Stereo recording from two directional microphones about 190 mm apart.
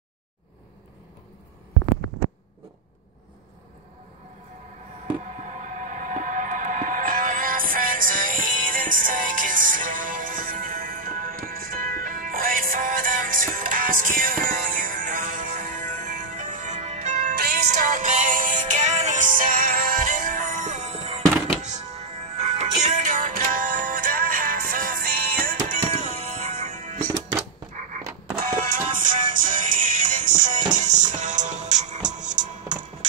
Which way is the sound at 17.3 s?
55° right (ahead or behind).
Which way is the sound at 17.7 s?
45° right (ahead or behind).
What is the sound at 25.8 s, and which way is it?
Music, 35° right (ahead or behind).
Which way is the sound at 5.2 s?
40° right (ahead or behind).